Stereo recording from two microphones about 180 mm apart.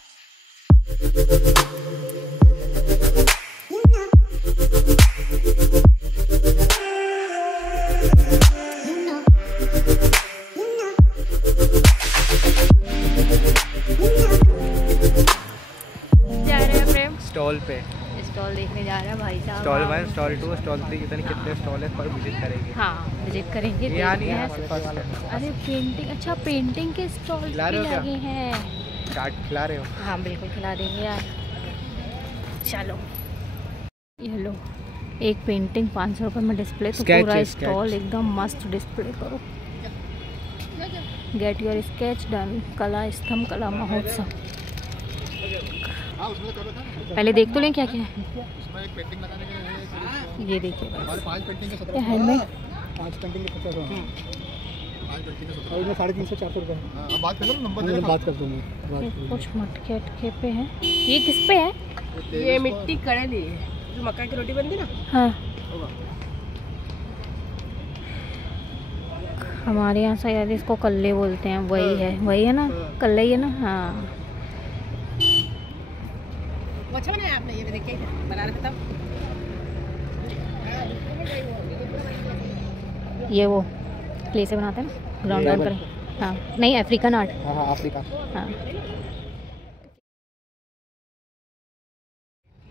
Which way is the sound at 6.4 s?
Centre (ahead or behind).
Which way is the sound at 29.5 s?
15° right (ahead or behind).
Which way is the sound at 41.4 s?
5° left (ahead or behind).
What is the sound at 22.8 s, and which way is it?
Speech, 5° left (ahead or behind).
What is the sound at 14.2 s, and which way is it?
Music, centre (ahead or behind).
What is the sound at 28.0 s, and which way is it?
A woman's voice, centre (ahead or behind).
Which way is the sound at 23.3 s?
Centre (ahead or behind).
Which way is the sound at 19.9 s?
5° right (ahead or behind).